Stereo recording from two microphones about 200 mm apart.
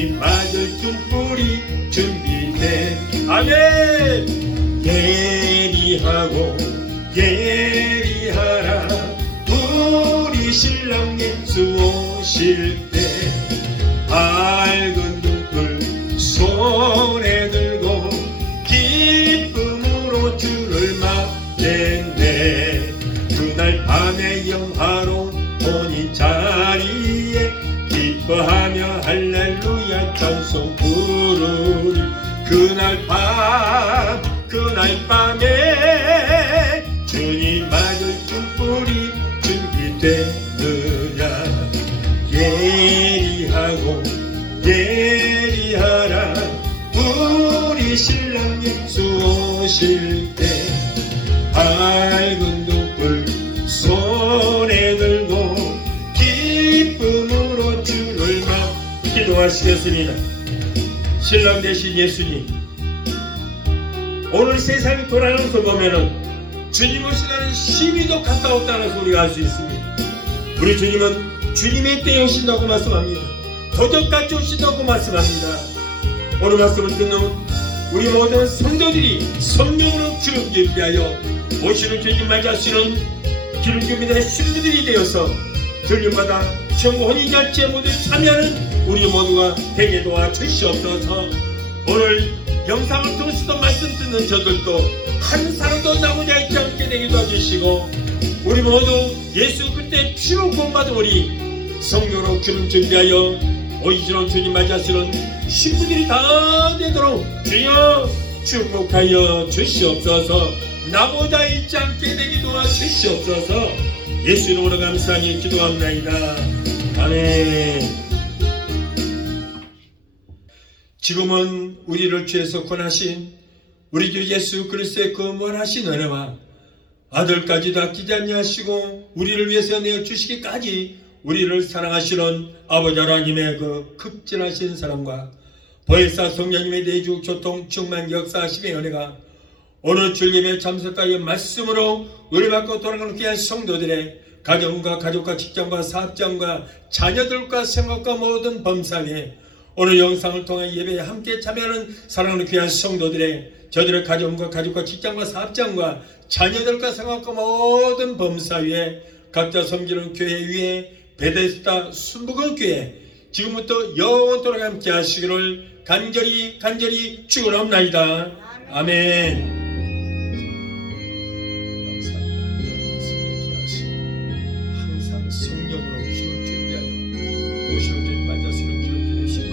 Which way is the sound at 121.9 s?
50° right (ahead or behind).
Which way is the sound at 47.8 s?
50° right (ahead or behind).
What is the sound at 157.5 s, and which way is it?
A man's voice, 50° right (ahead or behind).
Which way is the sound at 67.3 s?
50° right (ahead or behind).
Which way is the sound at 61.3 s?
50° right (ahead or behind).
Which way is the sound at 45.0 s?
50° right (ahead or behind).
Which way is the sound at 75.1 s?
45° right (ahead or behind).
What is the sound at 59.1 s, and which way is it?
Music, 50° right (ahead or behind).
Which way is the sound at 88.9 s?
50° right (ahead or behind).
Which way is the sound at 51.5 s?
50° right (ahead or behind).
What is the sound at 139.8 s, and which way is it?
A man's voice, 50° right (ahead or behind).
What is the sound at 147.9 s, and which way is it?
A man's voice, 50° right (ahead or behind).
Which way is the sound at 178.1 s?
55° right (ahead or behind).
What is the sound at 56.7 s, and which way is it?
Music, 50° right (ahead or behind).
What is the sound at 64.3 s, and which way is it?
Speech, 50° right (ahead or behind).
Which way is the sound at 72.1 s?
50° right (ahead or behind).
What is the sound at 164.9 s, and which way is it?
A man's voice, 50° right (ahead or behind).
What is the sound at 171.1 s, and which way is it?
Organ, 55° right (ahead or behind).